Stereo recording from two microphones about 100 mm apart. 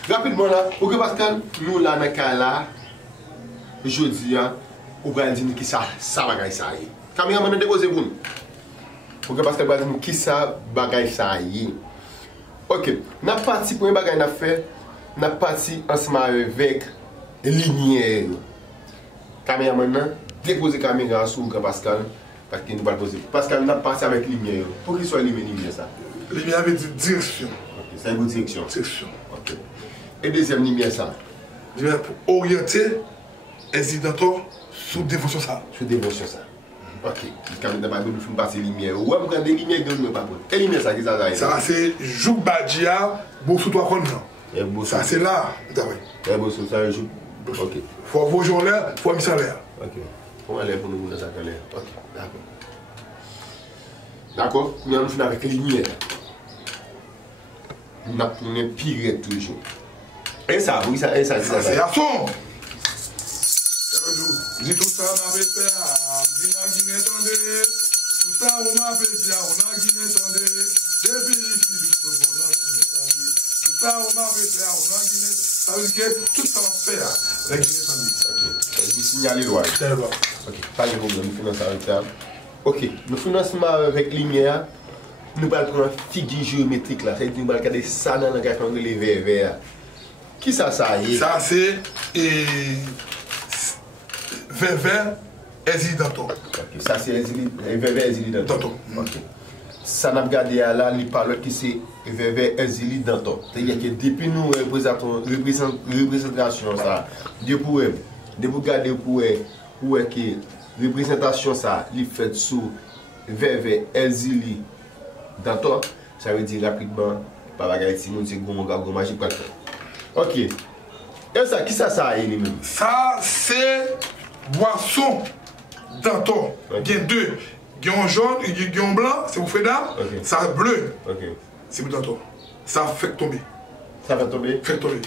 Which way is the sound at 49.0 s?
30° right (ahead or behind).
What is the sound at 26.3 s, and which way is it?
Speech, 5° right (ahead or behind).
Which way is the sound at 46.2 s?
25° right (ahead or behind).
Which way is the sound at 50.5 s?
10° right (ahead or behind).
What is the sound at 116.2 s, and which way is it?
Speech, 10° left (ahead or behind).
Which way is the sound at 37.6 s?
10° left (ahead or behind).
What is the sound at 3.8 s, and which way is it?
Speech, 5° left (ahead or behind).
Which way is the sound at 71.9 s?
5° right (ahead or behind).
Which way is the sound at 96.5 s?
15° left (ahead or behind).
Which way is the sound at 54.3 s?
40° right (ahead or behind).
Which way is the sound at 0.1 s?
5° left (ahead or behind).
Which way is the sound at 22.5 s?
10° left (ahead or behind).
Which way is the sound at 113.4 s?
10° left (ahead or behind).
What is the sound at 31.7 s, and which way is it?
Speech, 5° right (ahead or behind).